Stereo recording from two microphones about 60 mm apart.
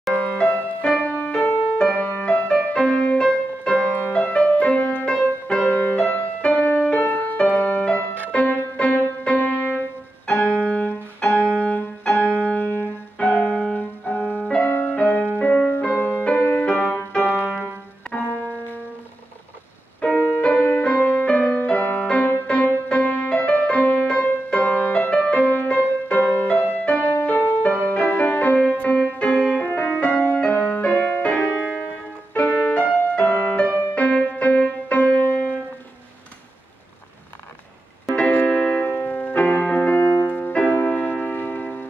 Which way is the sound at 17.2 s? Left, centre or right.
Left.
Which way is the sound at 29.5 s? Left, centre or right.
Left.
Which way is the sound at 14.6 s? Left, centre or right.
Left.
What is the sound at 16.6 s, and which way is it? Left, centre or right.
Music, centre.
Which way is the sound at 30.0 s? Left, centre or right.
Centre.